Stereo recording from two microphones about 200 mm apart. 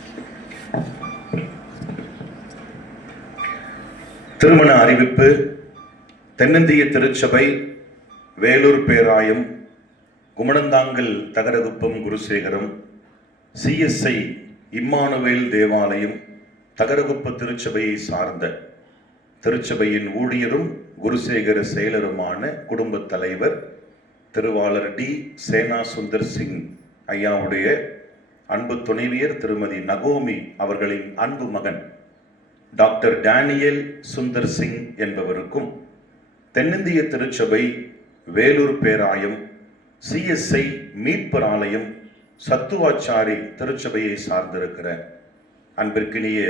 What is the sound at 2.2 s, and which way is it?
Vehicle, 65° left (ahead or behind).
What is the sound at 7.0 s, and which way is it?
Speech, 65° left (ahead or behind).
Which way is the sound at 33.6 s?
50° left (ahead or behind).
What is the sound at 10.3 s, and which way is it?
A man's voice, 50° left (ahead or behind).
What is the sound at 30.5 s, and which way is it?
A man's voice, 50° left (ahead or behind).